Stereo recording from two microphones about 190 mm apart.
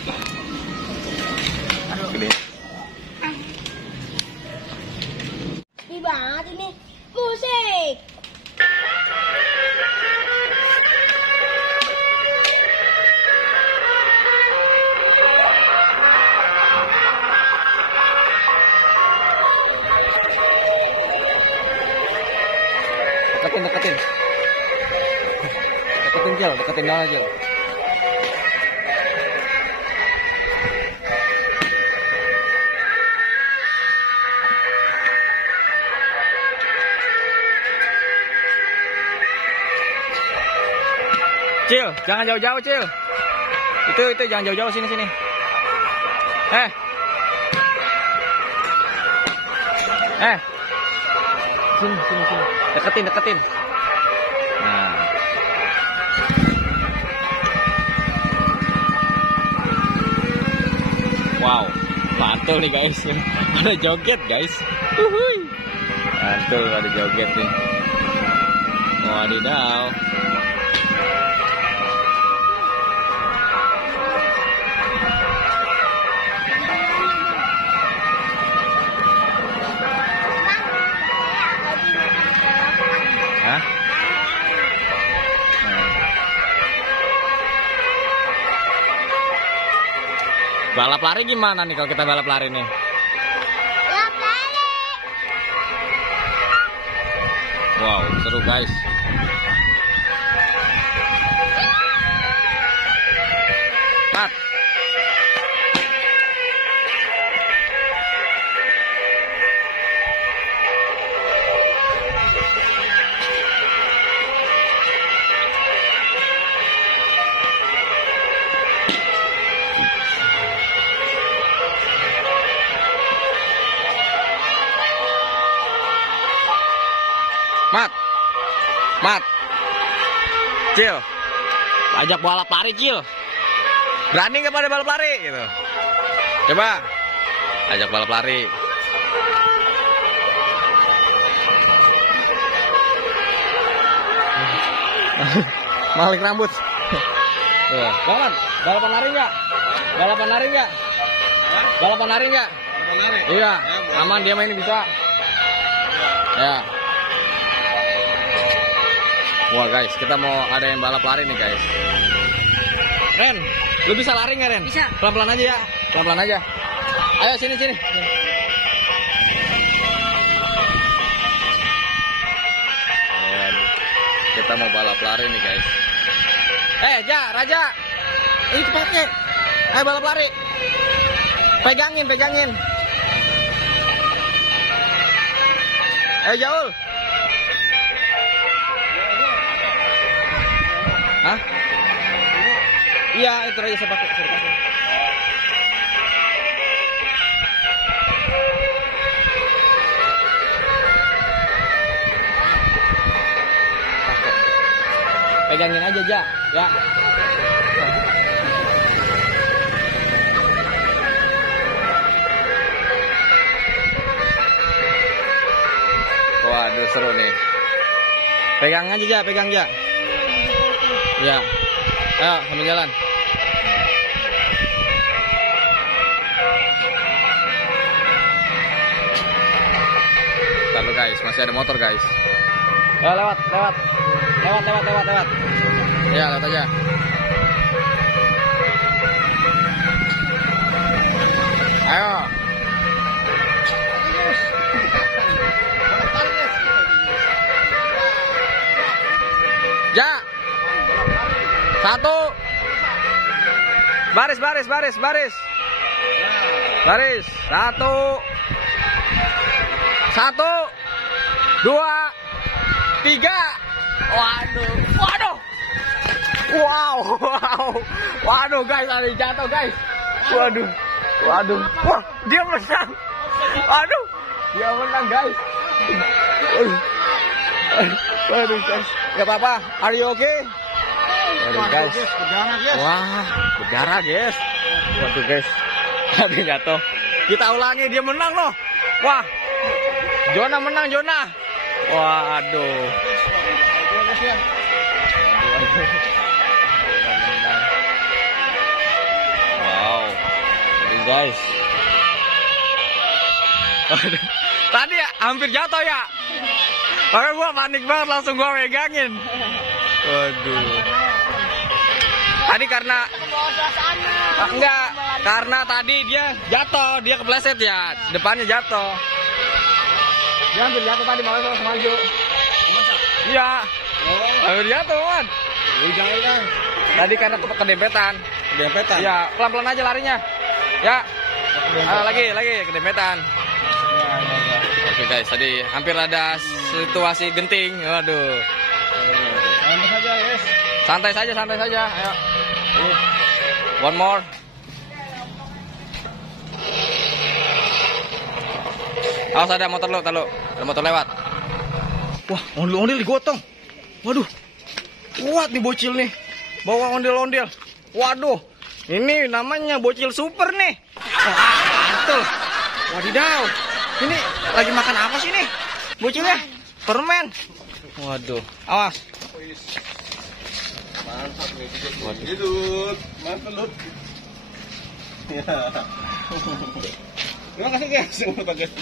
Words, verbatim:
Gede. Sepi banget ini. Musik. Deketin, deketin. Deketin, Jel. Deketin doang, Jel. Cil, jangan jauh-jauh, Cil. Itu, itu, jangan jauh-jauh, sini-sini. Eh. Eh. Sini, sini, sini. Deketin, deketin. Nah. Wow, mantul nih guys. Ada joget, guys. Uhuy. Mantul, ada joget nih. Wadidaw. Hah? Balap lari gimana nih kalau kita balap lari nih? Balap lari. Wow, seru guys. Cut. Mat, Mat, Cil, ajak balap lari, Cil. Berani nggak pada balap lari gitu? Coba, ajak balap lari. Malik rambut. Kawan, balapan lari nggak? Balapan lari nggak? Balapan lari nggak? Iya, aman dia main bisa. Ya. Wah guys, kita mau ada yang balap lari nih guys. Ren, lu bisa lari nggak Ren? Bisa. Pelan-pelan aja ya, pelan-pelan aja. Ayo sini sini. Kita mau balap lari nih guys. Eh, Ja, Raja, ini pakai. Ayo balap lari. Pegangin, pegangin. Ayo Jaul. Hah? Iya itu. Bisa pakai, bisa dipakai. Pegangin aja, Ja, ya. Waduh, seru nih. Pegang aja, Ja, pegang, Ja. Ya. Ayo, sambil jalan. Lalu guys, masih ada motor guys. Ya, lewat, lewat. Lewat, lewat, lewat, lewat. Ya, lewat aja. Ayo. Ja. Satu. Baris, baris, baris, baris. Baris. Satu. Satu. Dua. Tiga. Waduh. Waduh. Wow. Wow. Waduh guys, ada jatuh guys. Waduh. Waduh. Wah, dia menang. Waduh. Dia menang guys. Waduh guys. Gak apa-apa. Are you okay? Waduh guys. Wah, berdarah guys. Waduh guys. Ada jatuh. Kita ulangi, dia menang loh. Wah. Jona menang, Jona. Waduh. Wow. Ini guys. Waduh. Tadi ya, hampir jatuh ya. Makanya gua panik banget, langsung gua megangin. Waduh. Tadi karena enggak, karena tadi dia jatuh, dia kepleset ya, depannya jatuh. Dia hampir jatuh tadi, makanya langsung maju. Iya. Hampir jatuh kan. Tadi karena kedempetan. Kedempetan. Iya, pelan-pelan aja larinya. Ya. Ah, lagi, lagi kedempetan. Oke guys, tadi hampir ada situasi genting. Waduh. Santai saja, guys. Santai saja, santai saja. Ayo. One more. Awas ada motor lo, tahu. Ada motor lewat. Wah, ondel-ondel digotong. Waduh. Kuat nih bocil nih. Bawa ondel-ondel. Waduh. Ini namanya bocil super nih. Wah, betul. Wadidaw. Ini lagi makan apa sih nih? Bocilnya? Permen. Waduh. Awas. Mantap nih. Waduh. Mantap lu. Ya. Terima kasih guys.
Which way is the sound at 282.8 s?
20° left (ahead or behind).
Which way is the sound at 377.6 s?
60° left (ahead or behind).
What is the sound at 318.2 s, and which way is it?
Speech, 10° left (ahead or behind).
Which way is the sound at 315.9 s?
30° left (ahead or behind).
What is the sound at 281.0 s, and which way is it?
Music, 60° right (ahead or behind).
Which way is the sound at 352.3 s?
Centre (ahead or behind).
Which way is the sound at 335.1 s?
Centre (ahead or behind).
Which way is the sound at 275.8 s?
65° left (ahead or behind).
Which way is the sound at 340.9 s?
5° left (ahead or behind).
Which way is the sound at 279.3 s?
10° left (ahead or behind).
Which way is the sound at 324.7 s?
15° right (ahead or behind).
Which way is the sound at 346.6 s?
55° left (ahead or behind).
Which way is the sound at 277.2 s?
65° left (ahead or behind).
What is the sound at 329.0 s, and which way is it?
A man's voice, 10° right (ahead or behind).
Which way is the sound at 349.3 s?
5° left (ahead or behind).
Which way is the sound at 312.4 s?
5° left (ahead or behind).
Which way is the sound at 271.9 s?
10° left (ahead or behind).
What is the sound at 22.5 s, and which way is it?
Music, 55° right (ahead or behind).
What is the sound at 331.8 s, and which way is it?
Speech, centre (ahead or behind).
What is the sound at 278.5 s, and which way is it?
Speech, 40° left (ahead or behind).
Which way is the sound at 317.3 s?
25° left (ahead or behind).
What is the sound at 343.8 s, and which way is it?
Speech, 5° right (ahead or behind).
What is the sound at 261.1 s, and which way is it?
Music, 65° left (ahead or behind).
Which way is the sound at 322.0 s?
55° left (ahead or behind).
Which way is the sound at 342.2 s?
55° left (ahead or behind).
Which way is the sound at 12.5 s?
35° right (ahead or behind).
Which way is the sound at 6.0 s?
25° left (ahead or behind).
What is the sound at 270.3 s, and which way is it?
A man's voice, 10° left (ahead or behind).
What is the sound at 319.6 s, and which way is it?
Music, 45° left (ahead or behind).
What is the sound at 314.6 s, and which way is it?
A man's voice, 20° left (ahead or behind).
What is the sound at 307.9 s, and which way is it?
A man's voice, 5° left (ahead or behind).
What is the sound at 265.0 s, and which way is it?
Speech, 5° left (ahead or behind).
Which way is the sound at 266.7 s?
15° left (ahead or behind).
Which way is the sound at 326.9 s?
15° right (ahead or behind).